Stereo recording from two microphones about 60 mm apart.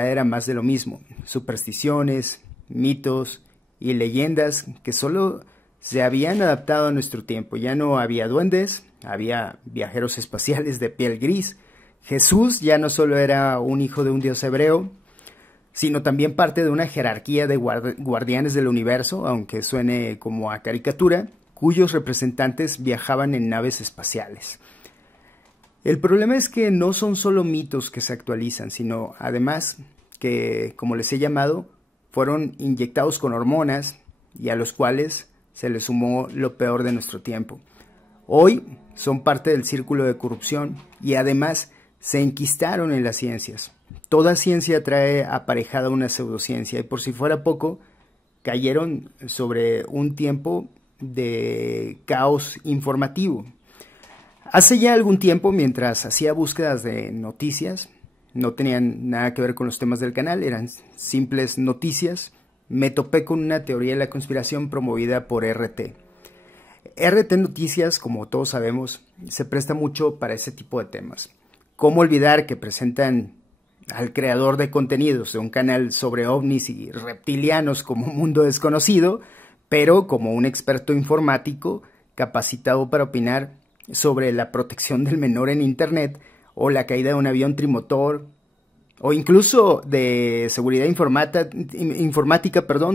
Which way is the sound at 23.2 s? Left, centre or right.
Left.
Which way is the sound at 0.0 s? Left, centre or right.
Left.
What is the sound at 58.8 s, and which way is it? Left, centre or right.
Speech, left.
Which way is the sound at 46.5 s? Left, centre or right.
Left.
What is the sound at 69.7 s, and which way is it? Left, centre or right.
Speech, left.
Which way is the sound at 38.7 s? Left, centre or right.
Left.